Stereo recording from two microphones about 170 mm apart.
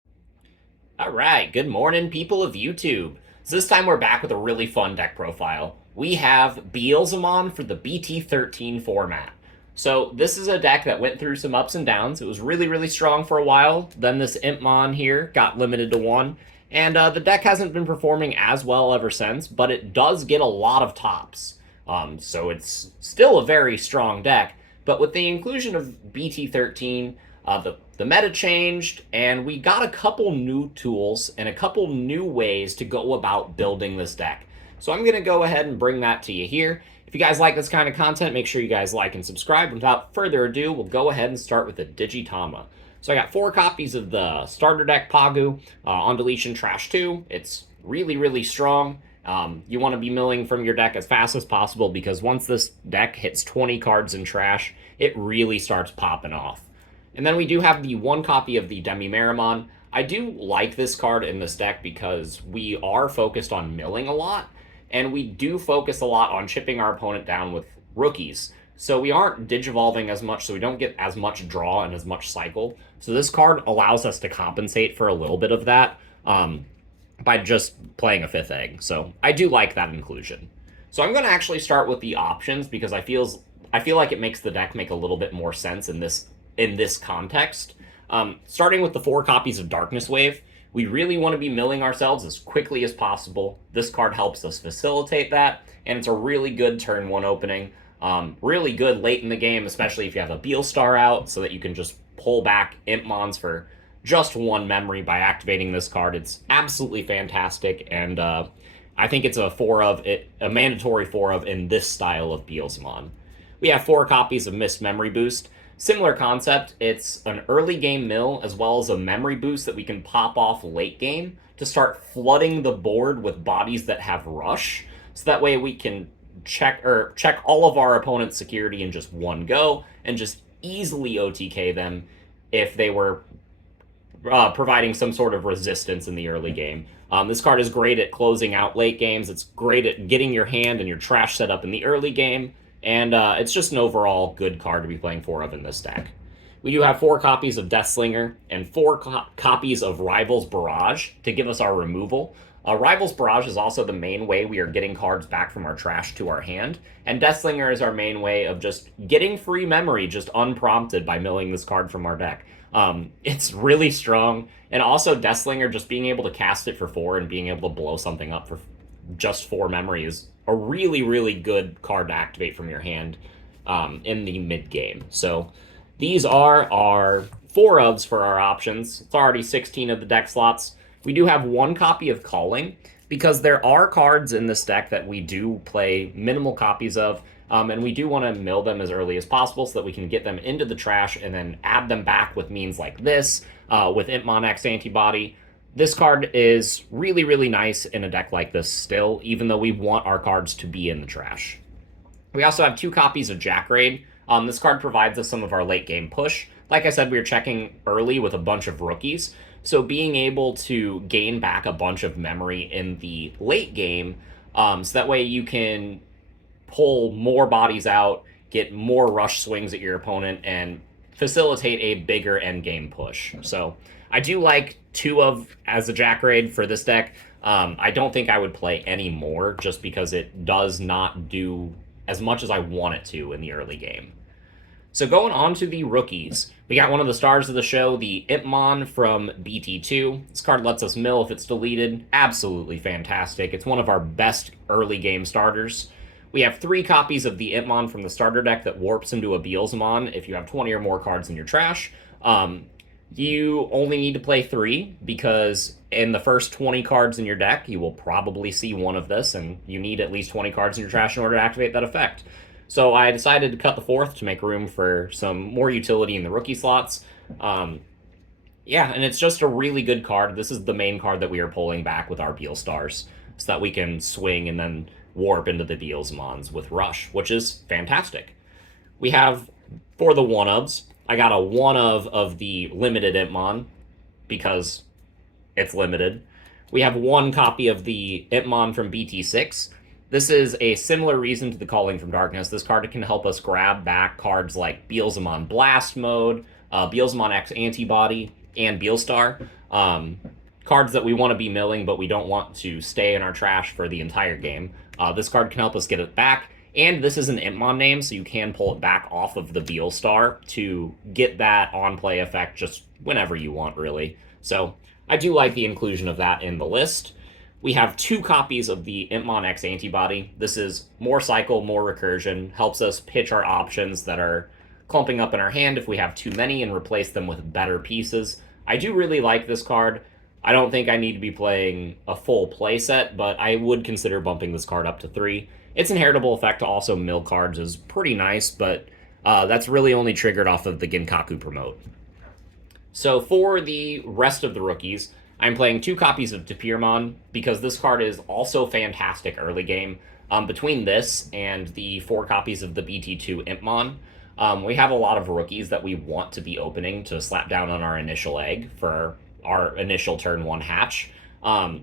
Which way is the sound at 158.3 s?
50° right (ahead or behind).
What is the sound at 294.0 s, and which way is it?
Speech, 55° right (ahead or behind).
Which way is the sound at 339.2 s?
55° right (ahead or behind).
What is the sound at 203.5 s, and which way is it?
Speech, 45° right (ahead or behind).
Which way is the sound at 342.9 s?
45° right (ahead or behind).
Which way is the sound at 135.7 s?
45° right (ahead or behind).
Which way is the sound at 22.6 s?
50° right (ahead or behind).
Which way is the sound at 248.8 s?
55° right (ahead or behind).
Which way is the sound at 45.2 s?
45° right (ahead or behind).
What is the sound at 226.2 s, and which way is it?
Speech, 55° right (ahead or behind).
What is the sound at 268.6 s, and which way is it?
Speech, 45° right (ahead or behind).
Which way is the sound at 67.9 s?
45° right (ahead or behind).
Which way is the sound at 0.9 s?
45° right (ahead or behind).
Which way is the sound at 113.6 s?
40° right (ahead or behind).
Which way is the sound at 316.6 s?
45° right (ahead or behind).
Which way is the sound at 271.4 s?
50° right (ahead or behind).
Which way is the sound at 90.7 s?
45° right (ahead or behind).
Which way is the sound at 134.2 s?
50° right (ahead or behind).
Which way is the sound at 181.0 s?
45° right (ahead or behind).